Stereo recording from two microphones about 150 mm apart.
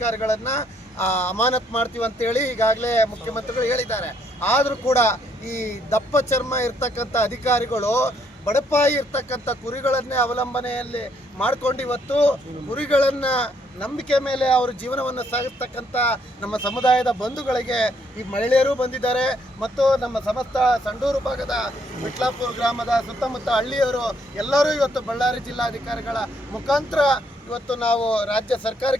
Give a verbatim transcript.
ಅಧಿಕಾರಿಗಳನ್ನ ಅಮಾನತ್ ಮಾಡ್ತೀವಿ ಅಂತೇಳಿ ಈಗಾಗಲೇ ಮುಖ್ಯಮಂತ್ರಿಗಳು ಹೇಳಿದ್ದಾರೆ. ಆದರೂ ಕೂಡ ಈ ದಪ್ಪ ಚರ್ಮ ಇರ್ತಕ್ಕಂಥ ಅಧಿಕಾರಿಗಳು ಬಡಪಾಯಿ ಇರ್ತಕ್ಕಂಥ ಕುರಿಗಳನ್ನೇ ಅವಲಂಬನೆಯಲ್ಲಿ ಮಾಡ್ಕೊಂಡು ಇವತ್ತು ಕುರಿಗಳನ್ನ ನಂಬಿಕೆ ಮೇಲೆ ಅವರು ಜೀವನವನ್ನು ಸಾಗಿಸ್ತಕ್ಕಂಥ ನಮ್ಮ ಸಮುದಾಯದ ಬಂಧುಗಳಿಗೆ ಈ ಮಹಿಳೆಯರು ಬಂದಿದ್ದಾರೆ ಮತ್ತು ನಮ್ಮ ಸಮಸ್ತ ಸಂಡೂರು ಭಾಗದ ವಿಟ್ಲಾಪುರ ಗ್ರಾಮದ ಸುತ್ತಮುತ್ತ ಹಳ್ಳಿಯವರು ಎಲ್ಲರೂ ಇವತ್ತು ಬಳ್ಳಾರಿ ಜಿಲ್ಲಾಧಿಕಾರಿಗಳ ಮುಖಾಂತರ ಇವತ್ತು ನಾವು ರಾಜ್ಯ ಸರ್ಕಾರಕ್ಕೆ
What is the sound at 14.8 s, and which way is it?
Speech, 10° left (ahead or behind).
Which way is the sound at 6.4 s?
20° left (ahead or behind).